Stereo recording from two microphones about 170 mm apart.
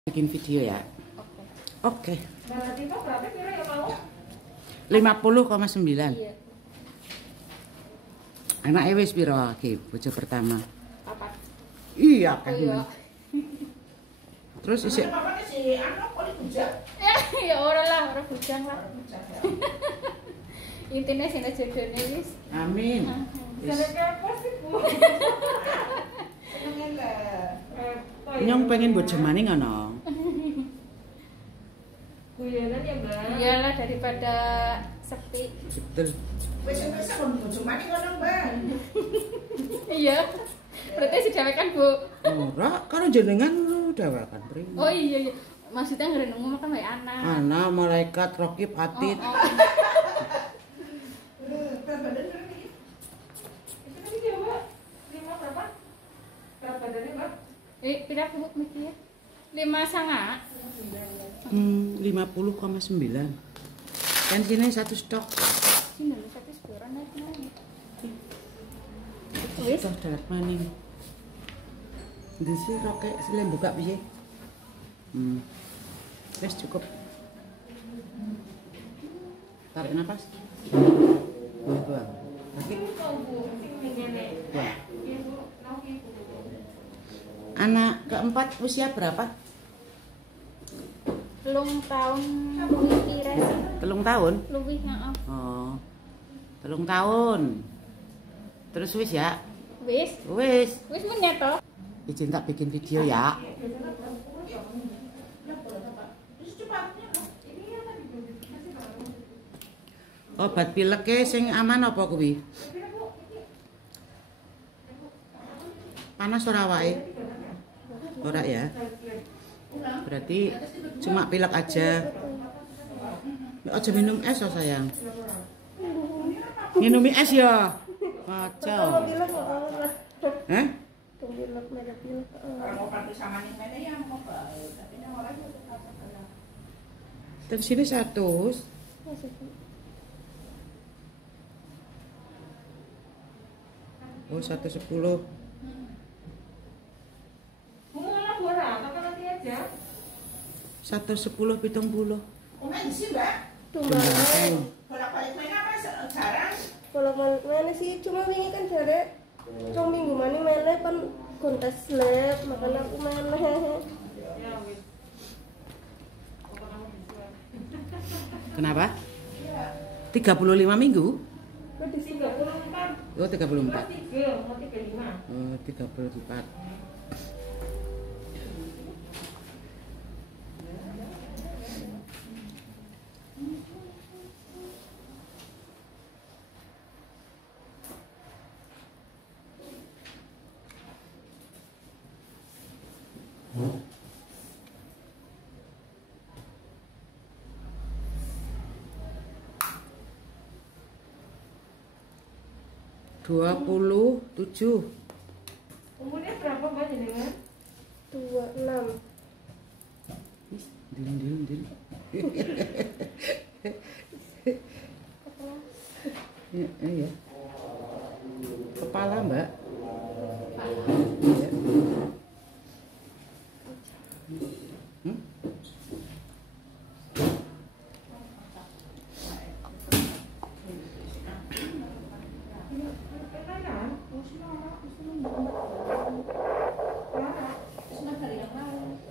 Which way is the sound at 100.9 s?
25° left (ahead or behind).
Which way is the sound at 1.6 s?
60° right (ahead or behind).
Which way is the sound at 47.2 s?
65° right (ahead or behind).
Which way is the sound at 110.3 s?
60° right (ahead or behind).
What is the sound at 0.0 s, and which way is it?
Speech, 30° right (ahead or behind).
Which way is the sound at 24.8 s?
20° left (ahead or behind).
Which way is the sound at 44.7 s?
20° left (ahead or behind).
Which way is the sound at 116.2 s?
75° right (ahead or behind).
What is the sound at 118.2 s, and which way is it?
Speech, 70° right (ahead or behind).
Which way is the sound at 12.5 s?
20° left (ahead or behind).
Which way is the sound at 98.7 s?
5° right (ahead or behind).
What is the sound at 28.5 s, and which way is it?
Speech, 40° right (ahead or behind).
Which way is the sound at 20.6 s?
20° left (ahead or behind).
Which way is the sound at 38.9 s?
20° left (ahead or behind).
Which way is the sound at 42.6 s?
65° right (ahead or behind).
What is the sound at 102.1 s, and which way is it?
Speech, 25° right (ahead or behind).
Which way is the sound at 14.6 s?
65° right (ahead or behind).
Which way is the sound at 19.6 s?
20° left (ahead or behind).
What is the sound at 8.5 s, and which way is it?
Speech, 70° right (ahead or behind).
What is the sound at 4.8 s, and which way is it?
A man's voice, 65° right (ahead or behind).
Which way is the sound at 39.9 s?
20° left (ahead or behind).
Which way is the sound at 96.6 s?
5° right (ahead or behind).